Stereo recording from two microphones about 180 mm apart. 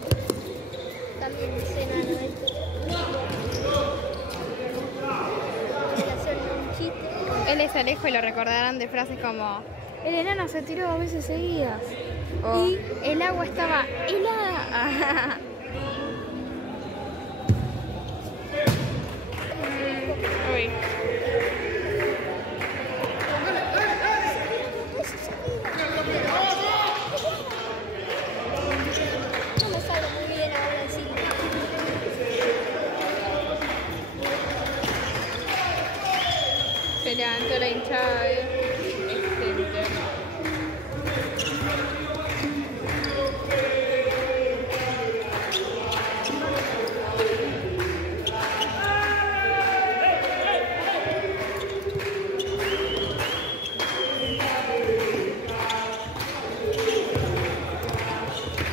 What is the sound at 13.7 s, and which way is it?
Speech, 25° right (ahead or behind).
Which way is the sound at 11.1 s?
25° right (ahead or behind).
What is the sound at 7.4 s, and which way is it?
A woman's voice, 30° left (ahead or behind).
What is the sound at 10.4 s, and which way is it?
Speech, 10° right (ahead or behind).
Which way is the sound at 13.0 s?
10° right (ahead or behind).